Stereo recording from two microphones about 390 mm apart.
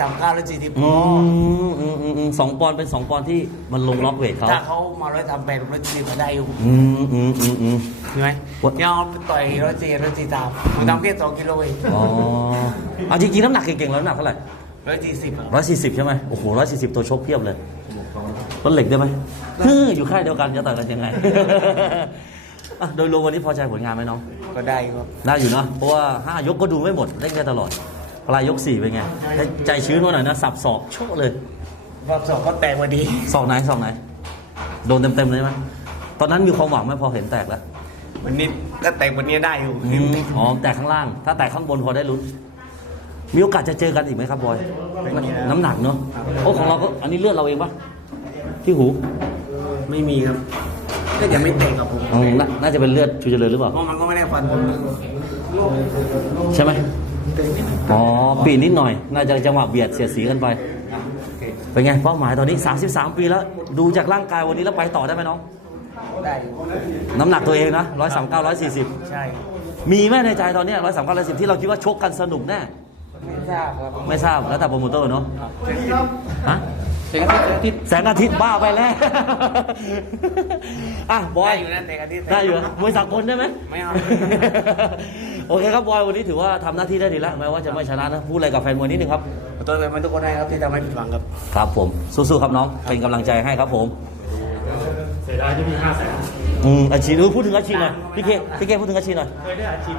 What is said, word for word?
สามเก้าร้อยสี่สิบอืมอืมอืมอืมสองปอนด์เป็นสองปอนด์ที่มันลงล็อกเวทเขาถ้าเขามาร้อยสามแปดร้อยสี่สิบก็ได้อยู่อืมอืมอืมอืมใช่ไหมยังเอาไปต่อยร้อยสี่ร้อยสี่สามผมทำแค่สองกิโลเองอ๋อเอาจริงๆน้ำหนักเก่งๆแล้วน้ำหนักเท่าไหร่ร้อยสี่สิบร้อยสี่สิบใช่ไหมโอ้โหร้อยสี่สิบตัวชกเพียบเลยรถเหล็กได้ไหมอยู่ค่ายเดียวกันจะต่างกันยังไงโดยรวมวันนี้พอใจผลงานไหมน้องก็ได้ครับได้อยู่เนาะเพราะว่าห้ายกก็ดูไม่หมดเล่นได้ตลอดปลายยกสี่เป็นไงใจชื้นมาหน่อยนะสับศอกโชกเลยสับศอกก็แตกพอดีศอกไหนศอกไหนโดนเต็มๆเลยไหมตอนนั้นมีความหวังไหมพอเห็นแตกแล้ววันนี้ถ้าแตกวันนี้ได้อยู่อ๋อแตกข้างล่างถ้าแตกข้างบนพอได้ลุ้นมีโอกาสจะเจอกันอีกไหมครับบอยน้ำหนักเนาะโอ้ของเราก็อันนี้เลือดเราเองปะที่หูไม่มีครับก็ยังไม่เตะกับผมน่าจะเป็นเลือดชูเจริญหรือเปล่าเพราะมันก็ไม่ได้ฟันผมใช่ไหมอ๋อปีนิดหน่อยน่าจะจังหวะเบียดเสียดสีกันไปเป็นไงเป้าหมายตอนนี้สามสิบสามปีแล้วดูจากร่างกายวันนี้แล้วไปต่อได้ไหมน้องได้น้ำหนักตัวเองนะร้อยสามเก้าร้อยสี่สิบใช่มีไหมในใจตอนนี้ร้อยสามเก้าร้อยสิบที่เราคิดว่าชกกันสนุกแน่ไม่ทราบครับไม่ทราบแล้วแต่โปรโมเตอร์เนาะฮะแสงอาทิตย์แสงอาทิตย์บ้าไปแล้วอ่ะบอยได้อยู่นะแสงอาทิตย์ได้อยู่มวยสากลได้ไหมไม่เอาโอเคครับบอยวันนี้ถือว่าทำหน้าที่ได้ดีแล้วแม้ว่าจะไม่ชนะนะพูดอะไรกับแฟนมวยนิดนึงครับขอโทษแฟนทุกคนนะครับที่ทำให้ผิดหวังครับครับผมสู้ๆครับน้องเป็นกำลังใจให้ครับผมเสียดายที่มีห้าแสนอืมอาชีพพูดถึงอาชีพหน่อยพี่เคพี่เคพูดถึงอาชีพหน่อยเคยได้อาชีพ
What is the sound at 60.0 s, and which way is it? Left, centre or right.
A man's voice, left.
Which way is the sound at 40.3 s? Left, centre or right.
Left.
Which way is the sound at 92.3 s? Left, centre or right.
Left.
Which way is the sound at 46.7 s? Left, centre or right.
Centre.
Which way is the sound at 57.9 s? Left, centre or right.
Left.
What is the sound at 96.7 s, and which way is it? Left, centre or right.
A man's voice, left.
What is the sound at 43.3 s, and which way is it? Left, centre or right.
A man's voice, left.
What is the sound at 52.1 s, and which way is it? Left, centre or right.
A man's voice, left.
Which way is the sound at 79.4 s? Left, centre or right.
Left.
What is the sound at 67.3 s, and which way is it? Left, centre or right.
Speech, left.